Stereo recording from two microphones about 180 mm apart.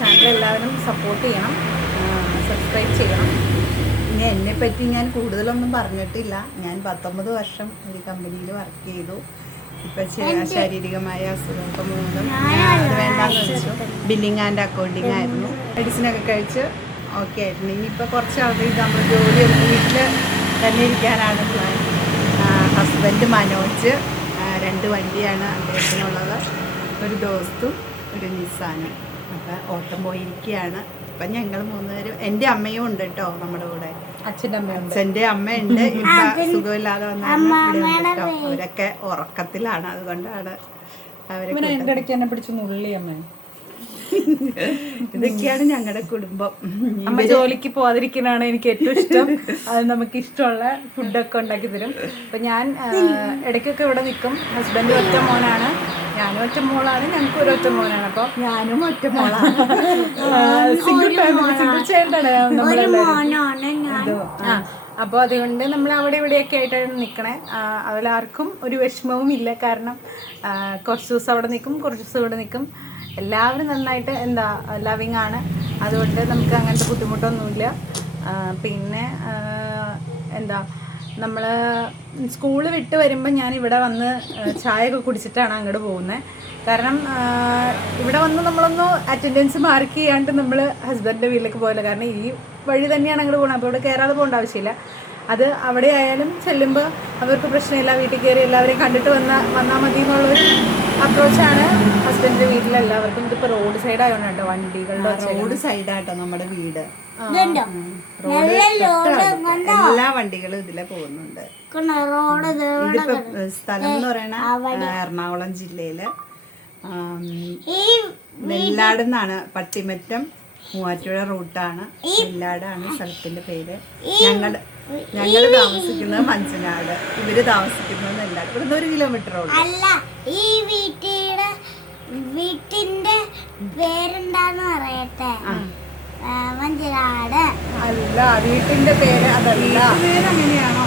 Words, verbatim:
Channel എല്ലാവരും support ചെയ്യണം, subscribe ചെയ്യണം. ഇനി എന്നെപ്പറ്റി ഞാൻ കൂടുതലൊന്നും പറഞ്ഞിട്ടില്ല. ഞാൻ പത്തൊമ്പത് വർഷം ഒരു കമ്പനിയിൽ വർക്ക് ചെയ്തു. ഇപ്പം ശാരീരികമായ അസുഖം മൂലം അത് വേണ്ടാന്ന് വെച്ചു. ബില്ലിംഗ് ആൻഡ് അക്കൗണ്ടിങ് ആയിരുന്നു. മെഡിസിനൊക്കെ കഴിച്ച് ഓക്കെ ആയിരുന്നു. ഇനിയിപ്പോൾ കുറച്ച് ആൾക്കാർ നമ്മൾ ജോലി വീട്ടിൽ തന്നെ ഇരിക്കാനാണ് പ്ലാൻ. ഹസ്ബൻഡ് മനോജ്, രണ്ട് വണ്ടിയാണ് അദ്ദേഹത്തിനുള്ളത്, ഒരു ദോസ്തും ഒരു നിസ്സാനും. അപ്പം ഓട്ടം പോയിരിക്കുകയാണ്. അപ്പം ഞങ്ങൾ മൂന്നുപേരും, എൻ്റെ അമ്മയും ഉണ്ട് കേട്ടോ നമ്മുടെ കൂടെ. അച്ഛൻ്റെ അമ്മ അച്ഛൻ്റെ അമ്മയുണ്ട്. ഇപ്പം സുഖമില്ലാതെ വന്നാണ് ഇവിടെ ഉണ്ട് കേട്ടോ. അവരൊക്കെ ഉറക്കത്തിലാണ്, അതുകൊണ്ടാണ് അവരെ പിടിച്ചു നുള്ളി അമ്മ. ഇതൊക്കെയാണ് ഞങ്ങളുടെ കുടുംബം. അമ്മ ജോലിക്ക് പോകാതിരിക്കാനാണ് എനിക്ക് ഏറ്റവും ഇഷ്ടം. അത് നമുക്ക് ഇഷ്ടമുള്ള ഫുഡൊക്കെ ഉണ്ടാക്കി തരും. അപ്പം ഞാൻ ഇടയ്ക്കൊക്കെ ഇവിടെ നിൽക്കും. ഹസ്ബൻഡ് ഒറ്റ മോനാണ്, ഞാനും ഒറ്റ മോളാണ്, ഞങ്ങൾക്ക് ഒരു ഒറ്റ മോനാണ്. അപ്പോൾ ഞാനും ഒറ്റ മോളാണ്. സിംഗിൾ ഫാമിലി, സിംഗിൾ ചൈൽഡാണ് നമ്മളെല്ലാവരും. ആ അപ്പോൾ അതുകൊണ്ട് നമ്മൾ അവിടെ ഇവിടെയൊക്കെ ആയിട്ടാണ് നിൽക്കണേ. അതിലാർക്കും ഒരു വിഷമവും ഇല്ല. കാരണം കുറച്ച് ദിവസം അവിടെ നിൽക്കും, കുറച്ച് ദിവസം ഇവിടെ നിൽക്കും. എല്ലാവരും നന്നായിട്ട് എന്താ ലവിങ് ആണ്. അതുകൊണ്ട് നമുക്ക് അങ്ങനത്തെ ബുദ്ധിമുട്ടൊന്നുമില്ല. പിന്നെ എന്താ നമ്മൾ സ്കൂൾ വിട്ട് വരുമ്പോൾ ഞാൻ ഇവിടെ വന്ന് ചായയൊക്കെ കുടിച്ചിട്ടാണ് അങ്ങോട്ട് പോകുന്നത്. കാരണം ഇവിടെ വന്ന് നമ്മളൊന്ന് അറ്റൻഡൻസ് മാർക്ക് ചെയ്യാണ്ട് നമ്മൾ ഹസ്ബൻഡിൻ്റെ വീട്ടിലേക്ക് പോകില്ല. കാരണം ഈ വഴി തന്നെയാണ് അങ്ങോട്ട് പോകുന്നത്. അപ്പോൾ ഇവിടെ കയറാതെ പോകേണ്ട ആവശ്യമില്ല. അത് അവിടെ ആയാലും ചെല്ലുമ്പോൾ അവർക്ക് പ്രശ്നമില്ല, വീട്ടിൽ കയറി എല്ലാവരെയും കണ്ടിട്ട് വന്ന വന്നാൽ മതി എന്നുള്ളൊരു അപ്രോച്ചാണ് ഹസ്ബൻഡിൻ്റെ വീട്ടിലെല്ലാവർക്കും. ഇതിപ്പോൾ റോഡ് സൈഡ് ആയതുകൊണ്ടാണ് വണ്ടികളുടെ റോഡ് സൈഡാട്ടോ നമ്മുടെ വീട്. എല്ലാ വണ്ടികളും ഇതിലെ പോകുന്നുണ്ട്. ഇതിപ്പോ സ്ഥലം എന്ന് പറയണ എറണാകുളം ജില്ലയില് നെല്ലാടെന്നാണ്. പട്ടിമറ്റം മൂവാറ്റുപുഴ റൂട്ടാണ്. നെല്ലാടാണ് സ്ഥലത്തിന്റെ പേര്. ഞങ്ങൾ ഞങ്ങൾ താമസിക്കുന്നത് മഞ്ചനാട്, ഇവര് താമസിക്കുന്നത് നെല്ലാട്. ഇവിടുന്ന് ഒരു കിലോമീറ്റർ ഉള്ളു. ഈ വീട്ടിന്റെ വീട്ടിന്റെ പേരെന്താന്ന് പറയട്ടെ. മഞ്ചനാട് അല്ല, വീട്ടിന്റെ പേര് അതല്ല. പേര് അങ്ങനെയാണോ?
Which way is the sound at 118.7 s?
10° left (ahead or behind).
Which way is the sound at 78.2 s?
20° right (ahead or behind).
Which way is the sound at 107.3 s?
35° left (ahead or behind).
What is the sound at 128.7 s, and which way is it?
A child's voice, 10° left (ahead or behind).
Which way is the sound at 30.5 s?
5° left (ahead or behind).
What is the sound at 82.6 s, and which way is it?
A woman's voice, 20° right (ahead or behind).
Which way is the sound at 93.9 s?
15° right (ahead or behind).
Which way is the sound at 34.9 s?
5° left (ahead or behind).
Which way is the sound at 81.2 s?
20° right (ahead or behind).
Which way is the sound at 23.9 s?
5° right (ahead or behind).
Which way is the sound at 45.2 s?
15° left (ahead or behind).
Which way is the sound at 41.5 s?
25° right (ahead or behind).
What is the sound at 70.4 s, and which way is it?
A woman's voice, 15° right (ahead or behind).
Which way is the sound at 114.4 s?
20° left (ahead or behind).